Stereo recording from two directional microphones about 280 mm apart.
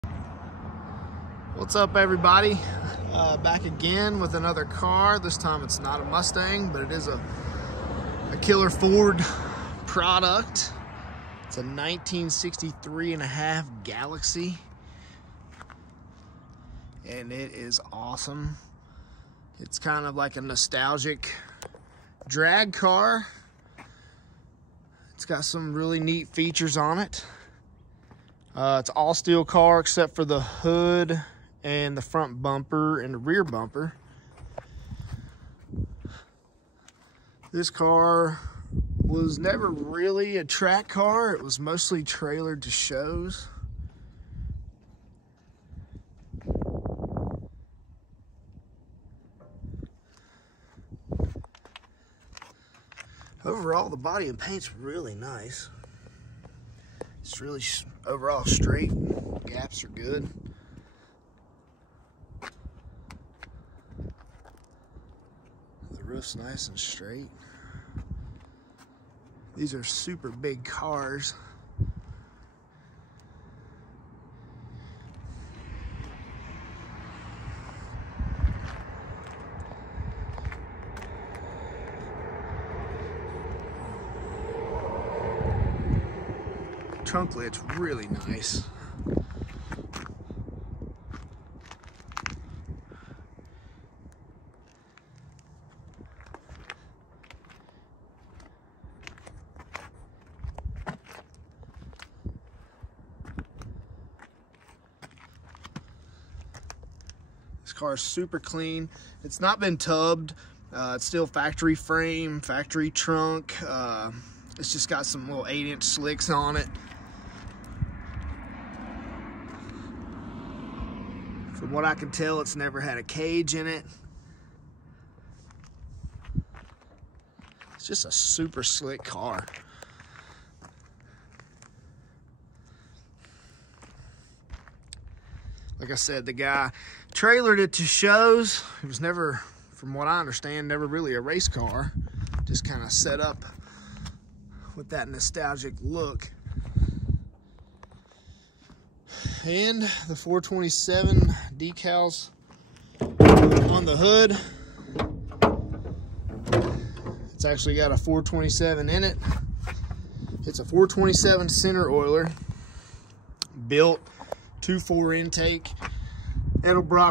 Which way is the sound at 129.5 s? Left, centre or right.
Centre.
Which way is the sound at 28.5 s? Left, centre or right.
Centre.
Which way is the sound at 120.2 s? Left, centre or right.
Centre.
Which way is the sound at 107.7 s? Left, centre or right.
Centre.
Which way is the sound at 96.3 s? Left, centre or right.
Centre.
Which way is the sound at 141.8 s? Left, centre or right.
Centre.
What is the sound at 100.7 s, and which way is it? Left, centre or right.
Walk, centre.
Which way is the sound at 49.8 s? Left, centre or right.
Centre.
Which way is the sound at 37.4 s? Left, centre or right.
Centre.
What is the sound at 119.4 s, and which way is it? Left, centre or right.
Vehicle, centre.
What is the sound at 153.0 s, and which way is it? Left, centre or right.
Thunk, centre.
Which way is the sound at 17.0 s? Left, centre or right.
Centre.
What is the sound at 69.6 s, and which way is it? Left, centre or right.
Speech, centre.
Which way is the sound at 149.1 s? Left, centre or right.
Centre.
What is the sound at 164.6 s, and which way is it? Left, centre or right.
Speech, centre.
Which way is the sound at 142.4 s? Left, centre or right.
Centre.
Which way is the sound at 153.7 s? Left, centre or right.
Right.